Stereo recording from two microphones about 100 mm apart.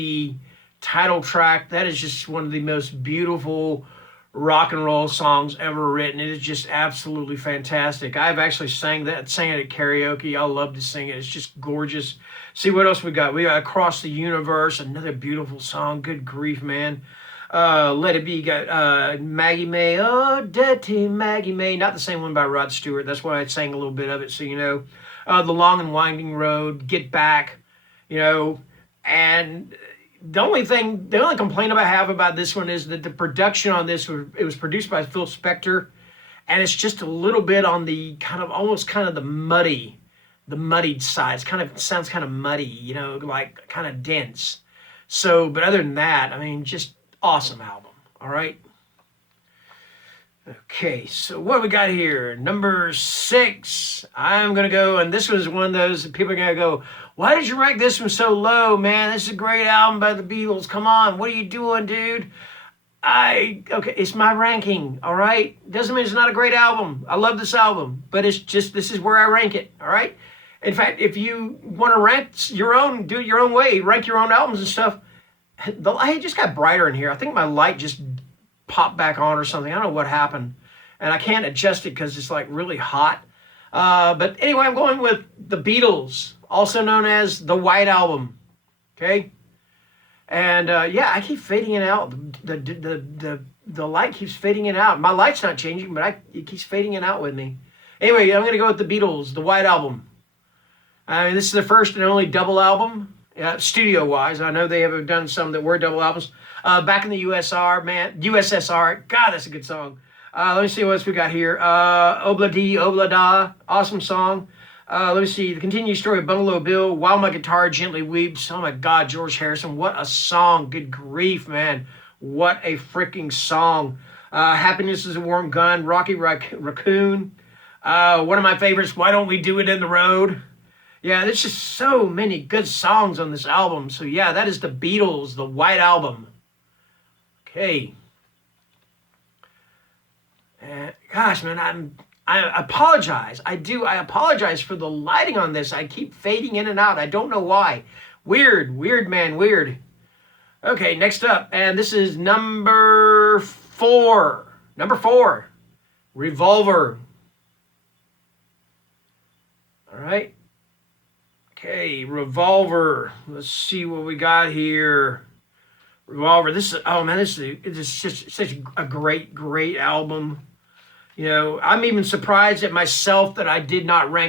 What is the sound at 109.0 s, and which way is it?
Speech, 25° left (ahead or behind).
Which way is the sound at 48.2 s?
25° left (ahead or behind).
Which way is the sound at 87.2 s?
35° left (ahead or behind).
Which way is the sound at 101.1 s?
35° left (ahead or behind).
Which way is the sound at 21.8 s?
30° left (ahead or behind).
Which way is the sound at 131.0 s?
15° left (ahead or behind).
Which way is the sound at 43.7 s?
30° left (ahead or behind).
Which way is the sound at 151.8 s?
40° left (ahead or behind).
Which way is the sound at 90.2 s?
25° left (ahead or behind).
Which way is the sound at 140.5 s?
30° left (ahead or behind).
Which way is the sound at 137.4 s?
35° left (ahead or behind).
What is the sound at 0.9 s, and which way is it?
Speech, 35° left (ahead or behind).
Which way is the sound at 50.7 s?
30° left (ahead or behind).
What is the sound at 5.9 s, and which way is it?
Speech, 30° left (ahead or behind).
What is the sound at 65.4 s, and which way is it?
A man's voice, 30° left (ahead or behind).